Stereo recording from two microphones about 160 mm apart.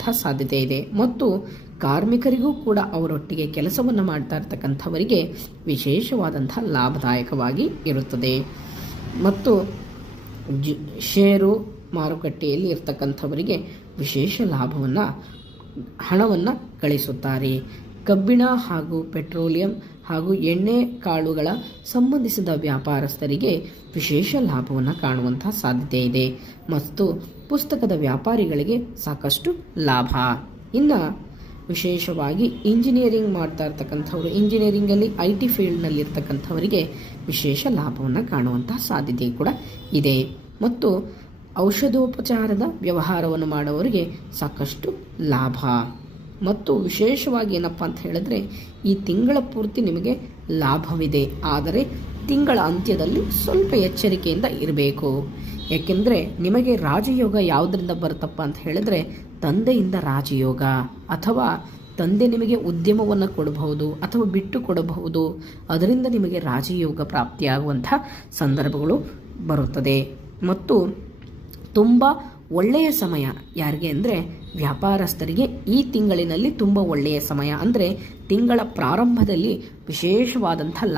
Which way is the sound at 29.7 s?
10° right (ahead or behind).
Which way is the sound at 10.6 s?
30° right (ahead or behind).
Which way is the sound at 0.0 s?
25° right (ahead or behind).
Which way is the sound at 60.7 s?
20° right (ahead or behind).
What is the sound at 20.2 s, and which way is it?
A woman's voice, 20° right (ahead or behind).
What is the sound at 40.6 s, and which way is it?
Speech, 30° right (ahead or behind).